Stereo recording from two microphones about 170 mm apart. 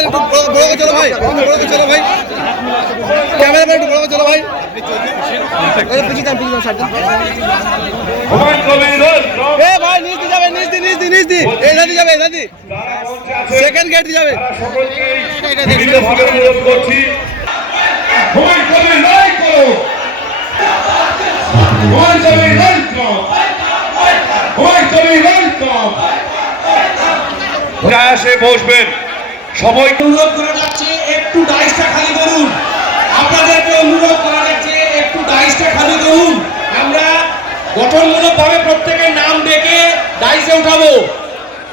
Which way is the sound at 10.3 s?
70° right (ahead or behind).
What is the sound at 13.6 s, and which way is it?
A man's voice, 65° right (ahead or behind).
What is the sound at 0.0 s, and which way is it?
A man's voice, 75° right (ahead or behind).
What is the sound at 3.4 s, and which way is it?
A man's voice, 70° right (ahead or behind).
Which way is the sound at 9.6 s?
55° right (ahead or behind).